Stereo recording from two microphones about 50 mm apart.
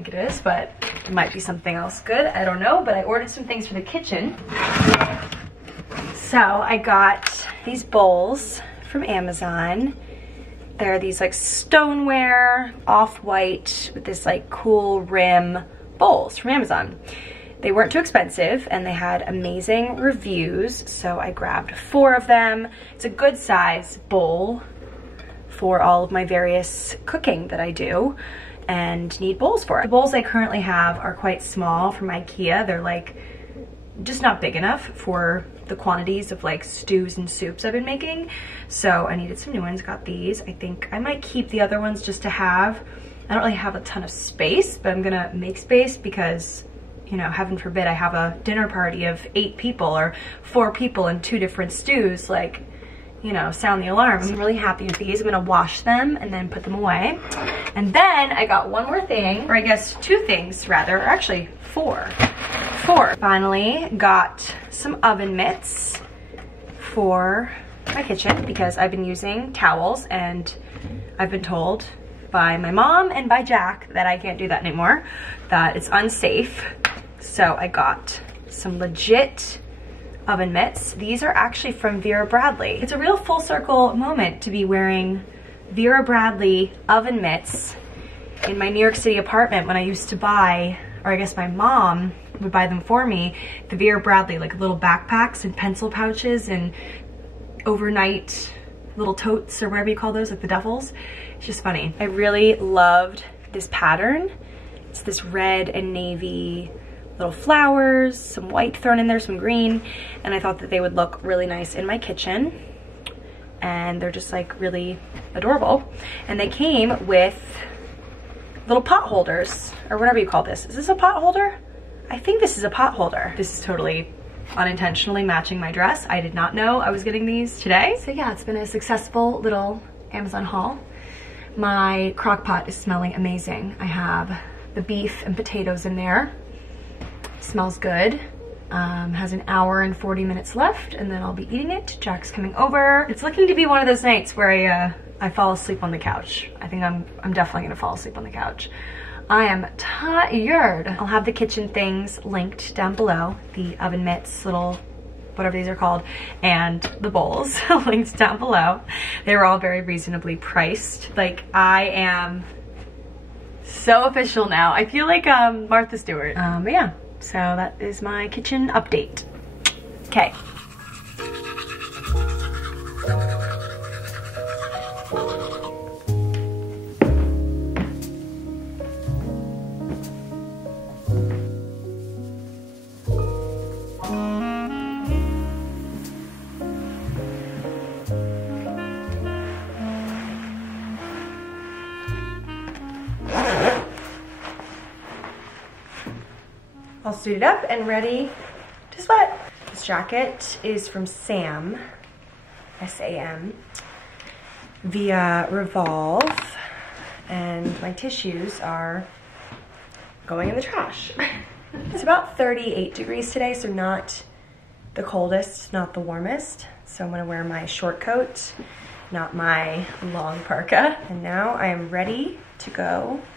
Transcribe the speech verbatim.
it is, but it might be something else good. I don't know, but I ordered some things for the kitchen. So I got these bowls from Amazon. They're these like stoneware, off-white with this like cool rim bowls from Amazon. They weren't too expensive and they had amazing reviews, so I grabbed four of them. It's a good size bowl for all of my various cooking that I do and need bowls for. The bowls I currently have are quite small from IKEA. They're like just not big enough for the quantities of like stews and soups I've been making. So I needed some new ones, got these. I think I might keep the other ones just to have. I don't really have a ton of space, but I'm gonna make space because, you know, heaven forbid I have a dinner party of eight people or four people and two different stews, like, you know, sound the alarm. I'm really happy with these. I'm gonna wash them and then put them away. And then I got one more thing, or I guess two things rather, or actually four. Four. Finally got some oven mitts for my kitchen because I've been using towels and I've been told by my mom and by Jack that I can't do that anymore, that it's unsafe. So I got some legit oven mitts. These are actually from Vera Bradley. It's a real full circle moment to be wearing Vera Bradley oven mitts in my New York City apartment when I used to buy, or I guess my mom would buy them for me, the Vera Bradley like little backpacks and pencil pouches and overnight little totes or whatever you call those, like the duffels. It's just funny. I really loved this pattern. It's this red and navy little flowers, some white thrown in there, some green, and I thought that they would look really nice in my kitchen. And they're just like really adorable. And they came with little pot holders, or whatever you call this. Is this a pot holder? I think this is a pot holder. This is totally unintentionally matching my dress. I did not know I was getting these today. So yeah, it's been a successful little Amazon haul. My crock pot is smelling amazing. I have the beef and potatoes in there. Smells good. Um, has an hour and forty minutes left and then I'll be eating it. Jack's coming over. It's looking to be one of those nights where I, uh, I fall asleep on the couch. I think I'm, I'm definitely gonna fall asleep on the couch. I am tired. I'll have the kitchen things linked down below. The oven mitts, little, whatever these are called, and the bowls linked down below. They were all very reasonably priced. Like, I am so official now. I feel like um, Martha Stewart. Um, but yeah, so that is my kitchen update. Okay. All suited up and ready to sweat. This jacket is from Sam, S A M, via Revolve, and my tissues are going in the trash. It's about thirty-eight degrees today, so not the coldest, not the warmest. So I'm gonna wear my short coat, not my long parka. And now I am ready to go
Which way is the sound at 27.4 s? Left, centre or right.
Right.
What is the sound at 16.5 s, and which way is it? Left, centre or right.
A woman's voice, right.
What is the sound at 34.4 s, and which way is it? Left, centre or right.
Speech, left.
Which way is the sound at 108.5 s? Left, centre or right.
Right.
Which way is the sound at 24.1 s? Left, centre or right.
Left.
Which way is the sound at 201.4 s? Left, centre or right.
Centre.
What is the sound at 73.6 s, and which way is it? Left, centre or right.
A woman's voice, centre.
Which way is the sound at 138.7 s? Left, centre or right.
Left.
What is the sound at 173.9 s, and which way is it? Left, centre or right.
Music, left.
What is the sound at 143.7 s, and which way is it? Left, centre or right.
A woman's voice, right.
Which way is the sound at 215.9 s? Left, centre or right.
Centre.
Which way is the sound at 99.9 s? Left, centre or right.
Right.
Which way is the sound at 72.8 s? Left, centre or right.
Left.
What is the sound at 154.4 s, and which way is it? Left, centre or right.
A woman's voice, right.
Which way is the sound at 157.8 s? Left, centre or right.
Right.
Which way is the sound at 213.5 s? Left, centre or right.
Left.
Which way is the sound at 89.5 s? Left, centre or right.
Right.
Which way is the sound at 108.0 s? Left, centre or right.
Right.